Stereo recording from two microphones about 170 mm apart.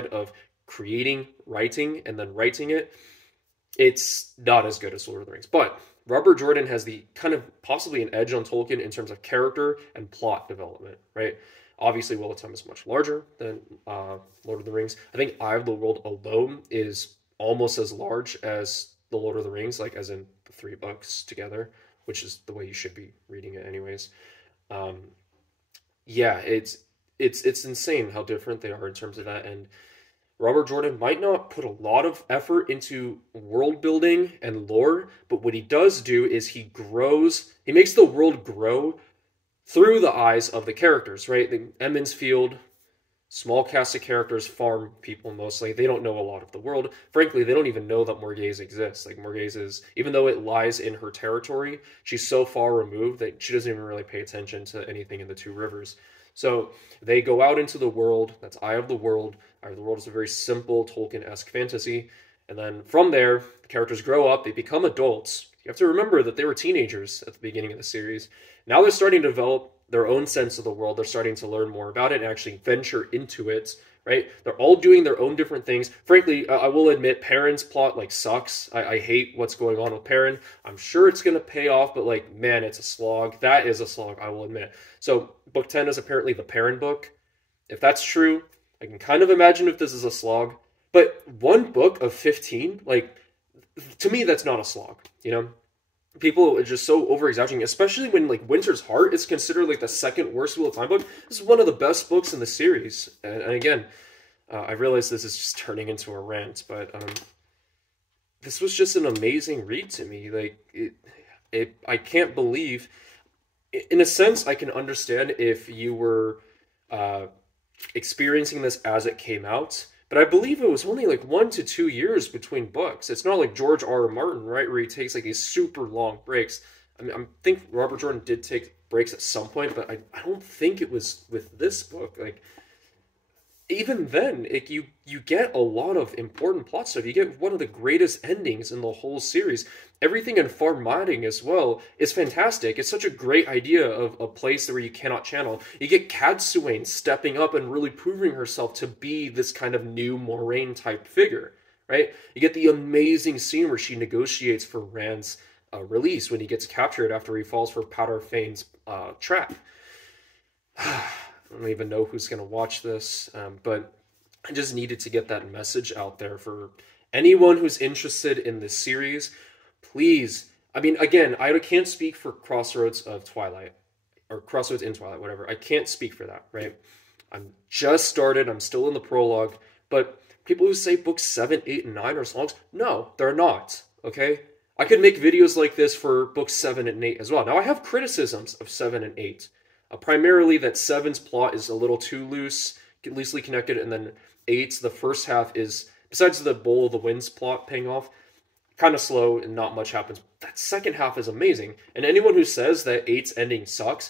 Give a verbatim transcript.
of creating, writing, and then writing it, it's not as good as Lord of the Rings. But Robert Jordan has the kind of possibly an edge on Tolkien in terms of character and plot development, right? Obviously, Wheel of Time is much larger than uh, Lord of the Rings. I think Eye of the World alone is almost as large as the Lord of the Rings, like as in the three books together, which is the way you should be reading it anyways. Um, yeah, it's it's it's insane how different they are in terms of that. And Robert Jordan might not put a lot of effort into world building and lore, but what he does do is he grows, he makes the world grow through the eyes of the characters, right? The Emond's Field, small cast of characters, farm people mostly. They don't know a lot of the world. Frankly, they don't even know that Morgase exists. Like, Morgase is, even though it lies in her territory, she's so far removed that she doesn't even really pay attention to anything in the Two Rivers. So they go out into the world. That's Eye of the World. Eye of the World is a very simple Tolkien-esque fantasy. And then from there, the characters grow up. They become adults. You have to remember that they were teenagers at the beginning of the series. Now they're starting to develop their own sense of the world. They're starting to learn more about it and actually venture into it, right? They're all doing their own different things. Frankly, I will admit, Perrin's plot, like, sucks. I, I hate what's going on with Perrin. I'm sure it's going to pay off, but, like, man, it's a slog. That is a slog, I will admit. So, book ten is apparently the Perrin book. If that's true, I can kind of imagine if this is a slog. But one book of fifteen, like, to me, that's not a slog, you know? People are just so over-exaggerating, especially when, like, Winter's Heart is considered, like, the second worst Wheel of Time book. This is one of the best books in the series. And, and again, uh, I realize this is just turning into a rant, but um, this was just an amazing read to me. Like, it, it, I can't believe... In a sense, I can understand if you were uh, experiencing this as it came out, but I believe it was only like one to two years between books. It's not like George R. R. Martin, right, where he takes like these super long breaks. I mean, I think Robert Jordan did take breaks at some point, but I, I don't think it was with this book. Like, even then, it, you you get a lot of important plot stuff. You get one of the greatest endings in the whole series. Everything in Farm Modding as well is fantastic. It's such a great idea of a place where you cannot channel. You get Cadsuane stepping up and really proving herself to be this kind of new Moraine-type figure, right? You get the amazing scene where she negotiates for Rand's uh, release when he gets captured after he falls for Powder Fane's uh, trap. I don't even know who's going to watch this, um, but I just needed to get that message out there for anyone who's interested in this series. Please, I mean, again, I can't speak for Crossroads of Twilight, or Crossroads in Twilight, whatever. I can't speak for that, right? I'm just started, I'm still in the prologue, but people who say books seven, eight, and nine are songs, no, they're not, okay? I could make videos like this for books seven and eight as well. Now, I have criticisms of seven and eight. Uh, primarily that seven's plot is a little too loose, loosely connected, and then eight's, the first half is, besides the Bowl of the Winds plot paying off, kind of slow and not much happens. That second half is amazing. And anyone who says that eight's ending sucks,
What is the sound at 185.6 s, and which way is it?
Speech, 15° right (ahead or behind).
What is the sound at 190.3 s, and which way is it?
Speech, 15° right (ahead or behind).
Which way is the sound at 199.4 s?
15° right (ahead or behind).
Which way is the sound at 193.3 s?
10° right (ahead or behind).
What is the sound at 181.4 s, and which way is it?
Speech, 15° right (ahead or behind).